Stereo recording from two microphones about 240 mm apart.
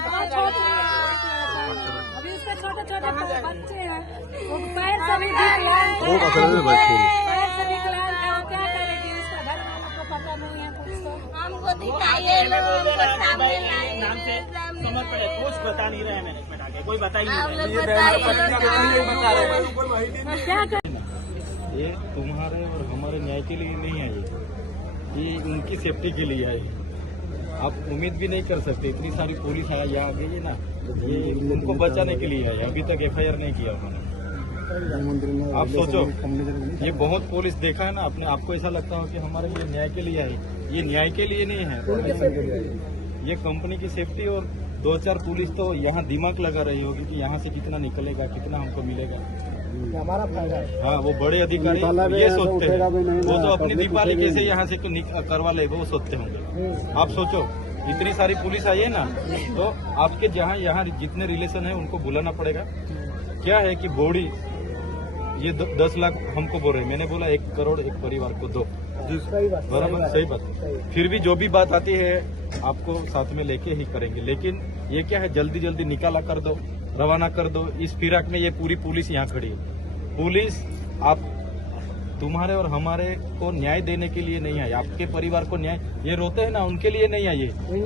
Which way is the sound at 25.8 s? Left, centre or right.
Left.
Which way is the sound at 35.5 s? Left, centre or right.
Left.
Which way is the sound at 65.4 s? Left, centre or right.
Left.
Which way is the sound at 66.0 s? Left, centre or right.
Left.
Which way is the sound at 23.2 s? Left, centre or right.
Left.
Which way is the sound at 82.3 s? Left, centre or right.
Left.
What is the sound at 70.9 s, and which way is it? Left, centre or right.
Speech, left.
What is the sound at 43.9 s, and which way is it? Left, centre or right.
Speech, left.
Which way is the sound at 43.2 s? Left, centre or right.
Left.